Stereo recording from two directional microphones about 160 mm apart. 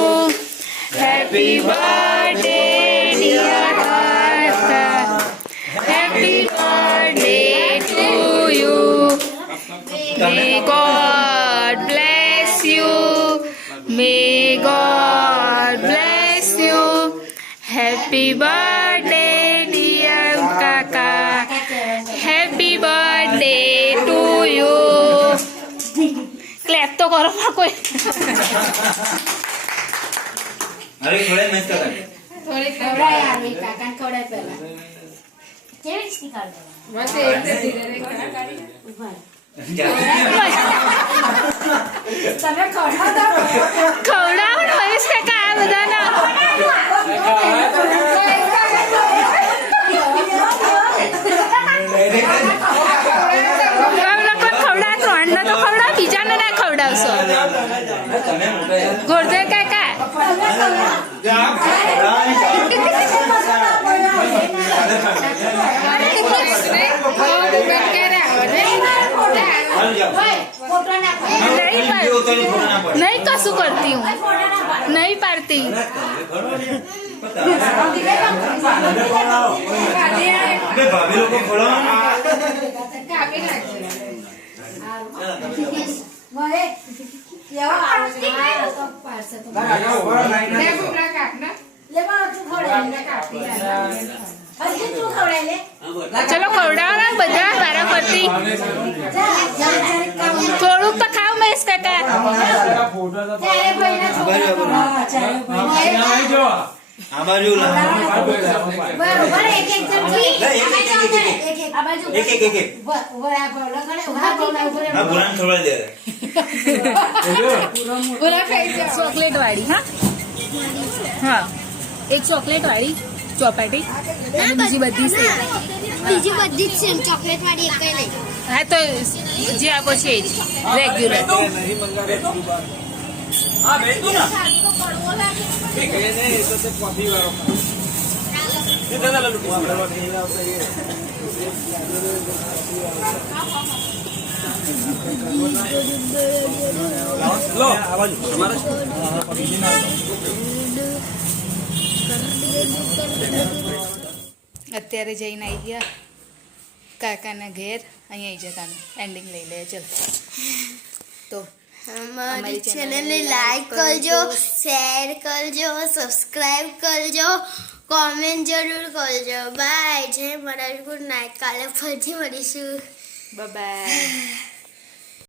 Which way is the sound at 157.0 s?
Centre (ahead or behind).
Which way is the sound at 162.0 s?
15° left (ahead or behind).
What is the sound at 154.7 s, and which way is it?
Speech, centre (ahead or behind).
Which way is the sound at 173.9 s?
20° left (ahead or behind).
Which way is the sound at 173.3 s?
15° right (ahead or behind).